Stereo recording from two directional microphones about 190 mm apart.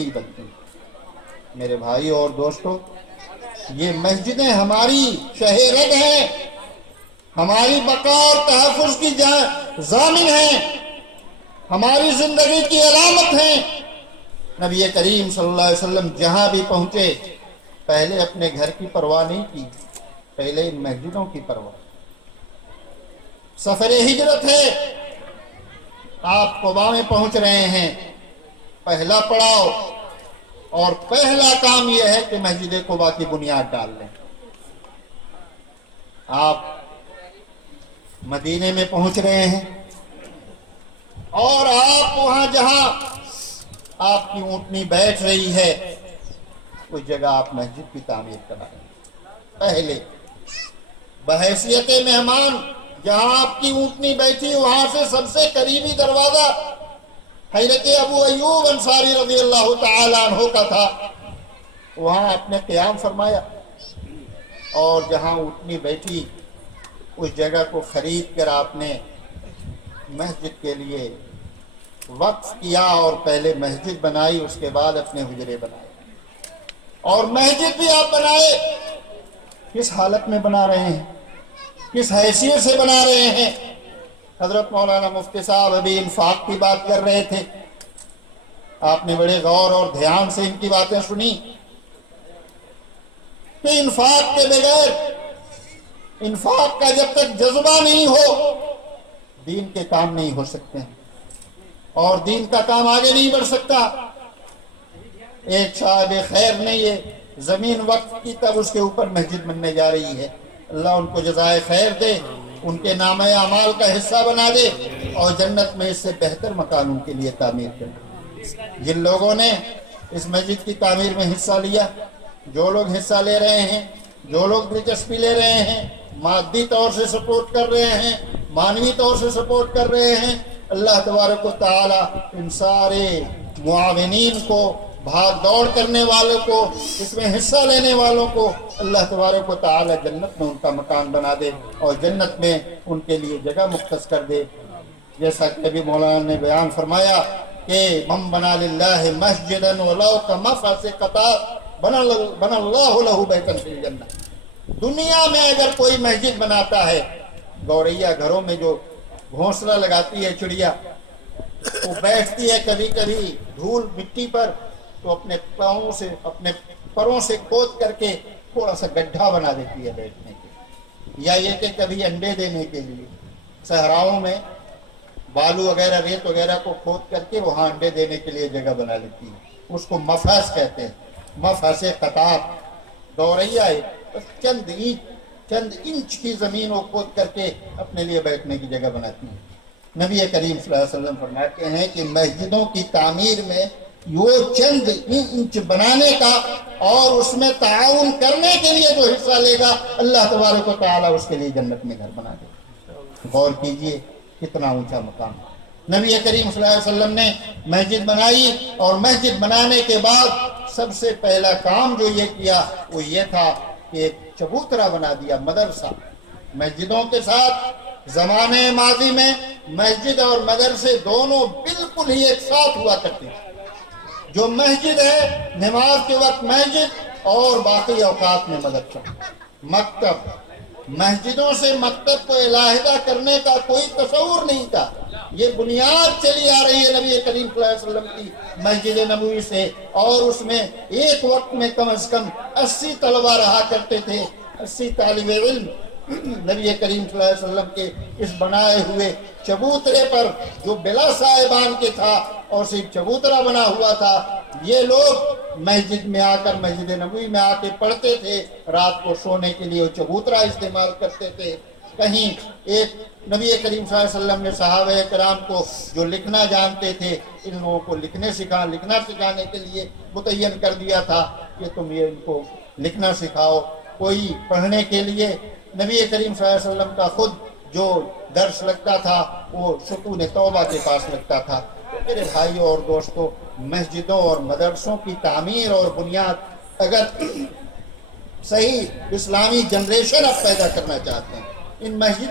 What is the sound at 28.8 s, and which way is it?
A man's voice, 40° left (ahead or behind).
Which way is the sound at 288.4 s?
45° left (ahead or behind).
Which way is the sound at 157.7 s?
45° left (ahead or behind).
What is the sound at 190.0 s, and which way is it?
A man's voice, 40° left (ahead or behind).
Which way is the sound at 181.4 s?
40° left (ahead or behind).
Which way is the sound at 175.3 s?
40° left (ahead or behind).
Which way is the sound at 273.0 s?
45° left (ahead or behind).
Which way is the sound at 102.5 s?
40° left (ahead or behind).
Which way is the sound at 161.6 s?
20° left (ahead or behind).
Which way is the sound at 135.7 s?
40° left (ahead or behind).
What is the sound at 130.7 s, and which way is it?
A man's voice, 45° left (ahead or behind).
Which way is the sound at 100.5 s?
40° left (ahead or behind).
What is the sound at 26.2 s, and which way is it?
A man's voice, 45° left (ahead or behind).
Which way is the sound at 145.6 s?
40° left (ahead or behind).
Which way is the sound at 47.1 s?
45° left (ahead or behind).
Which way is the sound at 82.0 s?
40° left (ahead or behind).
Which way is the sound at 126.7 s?
45° left (ahead or behind).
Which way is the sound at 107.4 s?
40° left (ahead or behind).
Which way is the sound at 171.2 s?
40° left (ahead or behind).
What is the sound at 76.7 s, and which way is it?
A man's voice, 40° left (ahead or behind).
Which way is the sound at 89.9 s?
45° left (ahead or behind).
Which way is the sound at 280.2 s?
45° left (ahead or behind).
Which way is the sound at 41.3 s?
45° left (ahead or behind).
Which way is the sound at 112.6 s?
40° left (ahead or behind).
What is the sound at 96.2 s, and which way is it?
A man's voice, 40° left (ahead or behind).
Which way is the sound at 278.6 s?
45° left (ahead or behind).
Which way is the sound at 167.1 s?
40° left (ahead or behind).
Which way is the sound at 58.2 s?
40° left (ahead or behind).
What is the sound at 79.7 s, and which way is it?
Speech, 45° left (ahead or behind).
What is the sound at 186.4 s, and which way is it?
A woman's voice, 40° left (ahead or behind).